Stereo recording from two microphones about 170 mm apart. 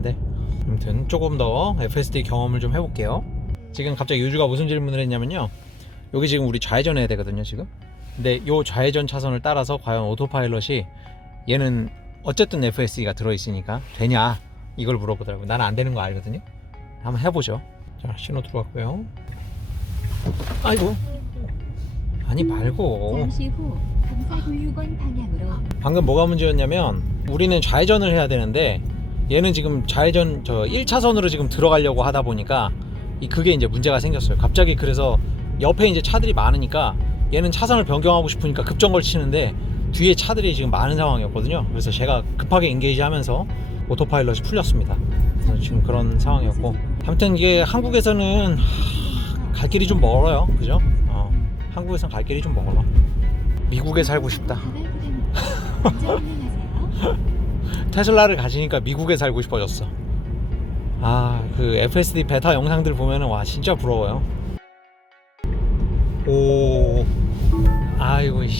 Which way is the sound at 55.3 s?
35° left (ahead or behind).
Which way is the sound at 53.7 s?
30° left (ahead or behind).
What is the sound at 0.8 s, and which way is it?
Speech, 40° left (ahead or behind).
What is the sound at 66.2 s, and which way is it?
Speech, 45° left (ahead or behind).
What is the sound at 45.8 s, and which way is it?
Speech, 35° left (ahead or behind).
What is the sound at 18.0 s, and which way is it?
Speech, 40° left (ahead or behind).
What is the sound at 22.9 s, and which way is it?
Music, 30° left (ahead or behind).